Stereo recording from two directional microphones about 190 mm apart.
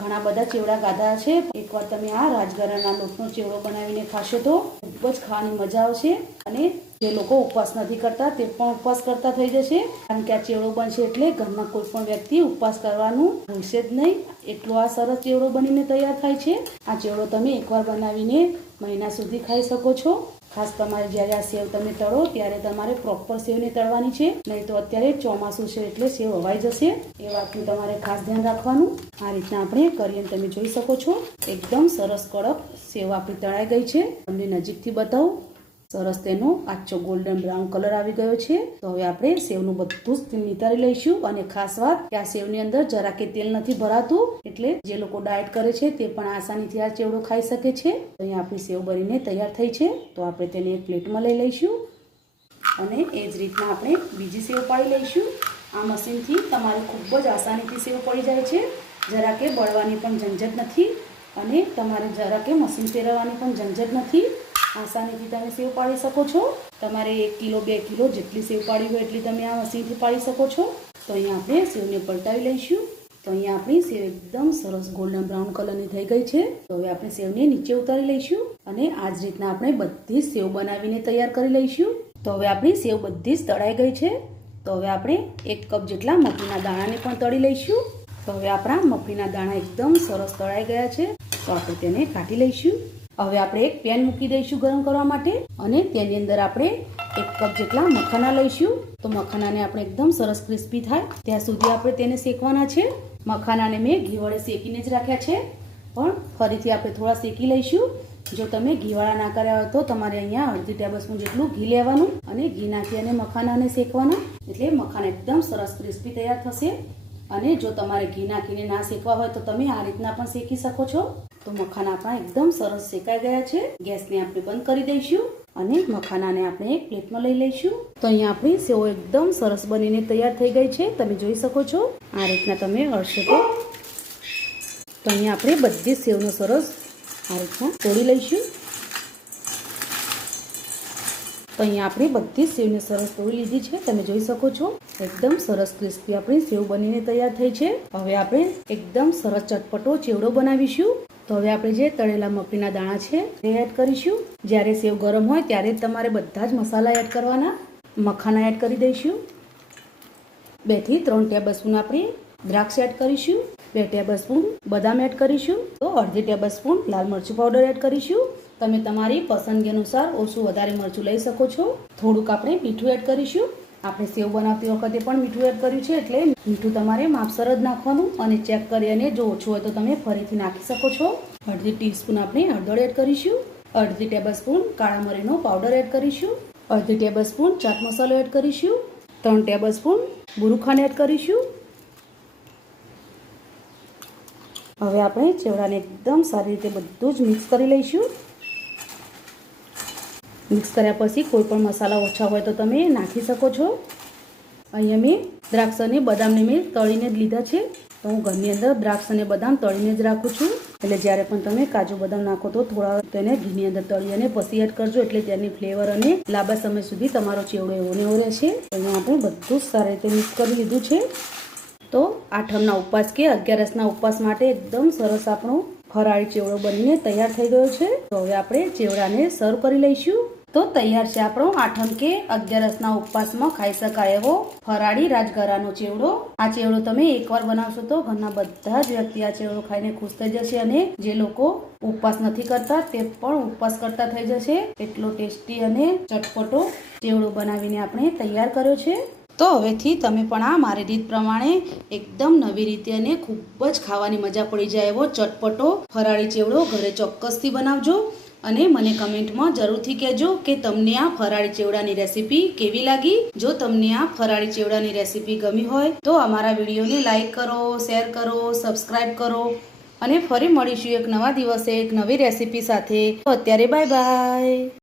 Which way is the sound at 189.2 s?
10° left (ahead or behind).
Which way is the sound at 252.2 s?
5° right (ahead or behind).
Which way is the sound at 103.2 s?
10° left (ahead or behind).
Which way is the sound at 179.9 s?
10° right (ahead or behind).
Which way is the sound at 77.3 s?
30° right (ahead or behind).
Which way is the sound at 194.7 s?
20° right (ahead or behind).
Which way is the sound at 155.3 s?
Centre (ahead or behind).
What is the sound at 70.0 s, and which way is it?
Speech, 35° right (ahead or behind).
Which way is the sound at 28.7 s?
10° right (ahead or behind).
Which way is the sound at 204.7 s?
15° right (ahead or behind).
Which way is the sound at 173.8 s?
15° right (ahead or behind).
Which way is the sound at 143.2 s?
40° right (ahead or behind).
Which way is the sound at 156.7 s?
20° left (ahead or behind).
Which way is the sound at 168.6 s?
20° left (ahead or behind).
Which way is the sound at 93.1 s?
15° left (ahead or behind).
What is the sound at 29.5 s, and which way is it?
A woman's voice, 30° right (ahead or behind).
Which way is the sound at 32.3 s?
40° right (ahead or behind).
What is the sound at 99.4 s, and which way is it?
Speech, 25° left (ahead or behind).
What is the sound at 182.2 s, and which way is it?
A woman's voice, 45° left (ahead or behind).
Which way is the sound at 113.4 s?
20° right (ahead or behind).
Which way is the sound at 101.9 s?
50° left (ahead or behind).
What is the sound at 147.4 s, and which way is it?
A woman's voice, centre (ahead or behind).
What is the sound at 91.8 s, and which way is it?
A woman's voice, 45° left (ahead or behind).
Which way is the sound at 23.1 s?
40° right (ahead or behind).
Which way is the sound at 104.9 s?
30° right (ahead or behind).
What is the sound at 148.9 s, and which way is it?
A woman's voice, 25° left (ahead or behind).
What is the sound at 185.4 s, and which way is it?
A woman's voice, 45° left (ahead or behind).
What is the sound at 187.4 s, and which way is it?
Speech, 40° left (ahead or behind).